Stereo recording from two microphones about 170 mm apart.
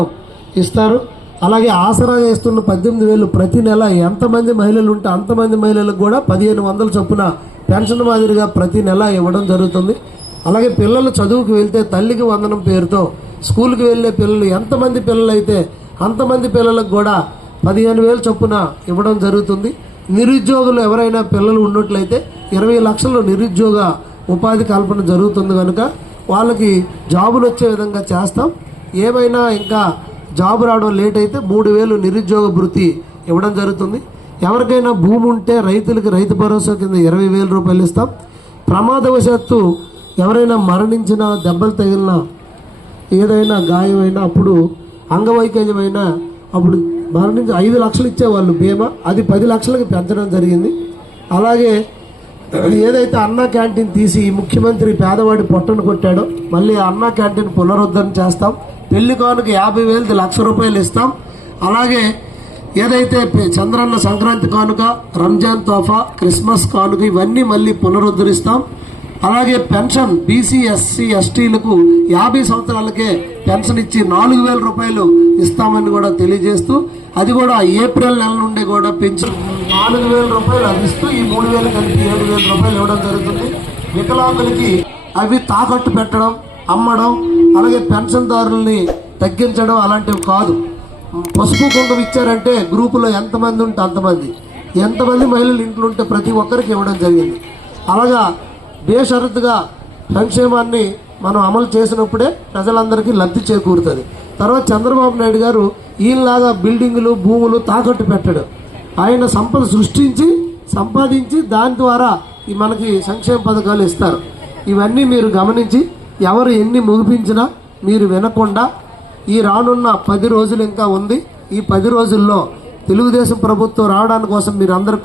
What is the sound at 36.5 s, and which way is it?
A man's voice, centre (ahead or behind).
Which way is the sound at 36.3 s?
20° right (ahead or behind).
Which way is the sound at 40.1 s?
20° right (ahead or behind).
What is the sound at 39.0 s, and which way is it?
A man's voice, centre (ahead or behind).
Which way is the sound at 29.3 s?
5° left (ahead or behind).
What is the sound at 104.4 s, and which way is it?
A man's voice, 20° right (ahead or behind).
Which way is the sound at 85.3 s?
15° right (ahead or behind).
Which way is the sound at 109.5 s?
20° right (ahead or behind).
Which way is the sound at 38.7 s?
20° right (ahead or behind).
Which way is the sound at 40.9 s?
15° right (ahead or behind).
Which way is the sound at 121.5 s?
20° left (ahead or behind).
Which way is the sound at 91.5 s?
Centre (ahead or behind).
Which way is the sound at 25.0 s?
10° right (ahead or behind).